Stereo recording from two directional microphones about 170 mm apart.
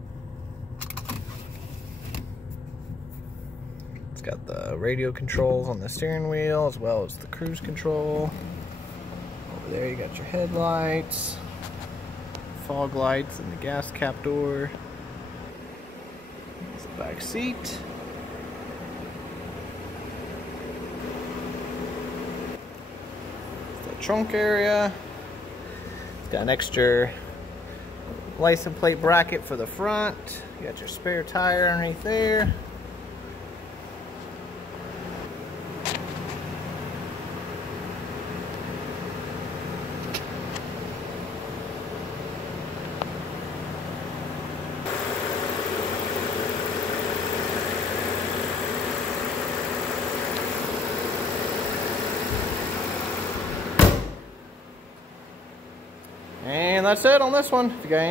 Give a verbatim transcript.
It's got the radio controls on the steering wheel as well as the cruise control. Over there you got your headlights, fog lights, and the gas cap door. There's the back seat. Trunk area. It's got an extra license plate bracket for the front. You got your spare tire underneath there. And that's it on this one. If you got any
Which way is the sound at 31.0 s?
20° left (ahead or behind).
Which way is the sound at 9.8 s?
10° right (ahead or behind).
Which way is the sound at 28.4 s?
20° left (ahead or behind).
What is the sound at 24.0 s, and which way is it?
Speech, centre (ahead or behind).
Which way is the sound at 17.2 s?
Centre (ahead or behind).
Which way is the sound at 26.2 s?
25° left (ahead or behind).